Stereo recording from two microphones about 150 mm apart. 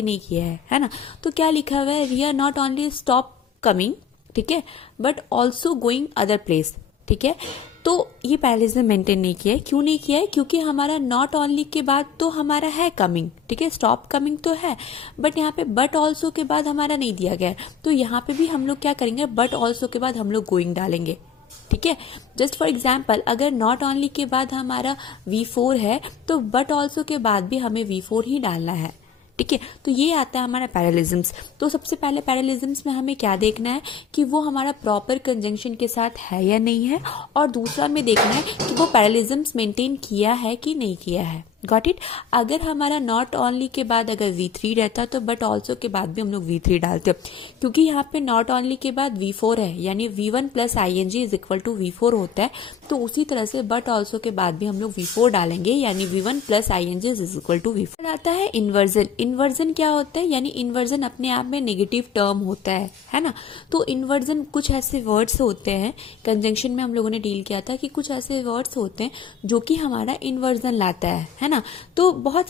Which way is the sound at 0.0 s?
45° left (ahead or behind).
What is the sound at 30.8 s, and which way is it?
Speech, 60° left (ahead or behind).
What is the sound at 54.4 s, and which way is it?
Speech, 40° left (ahead or behind).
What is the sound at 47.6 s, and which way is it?
A woman's voice, 35° left (ahead or behind).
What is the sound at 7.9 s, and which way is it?
A woman's voice, 35° left (ahead or behind).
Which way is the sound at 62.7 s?
50° left (ahead or behind).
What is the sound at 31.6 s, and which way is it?
A woman's voice, 35° left (ahead or behind).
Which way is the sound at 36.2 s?
70° left (ahead or behind).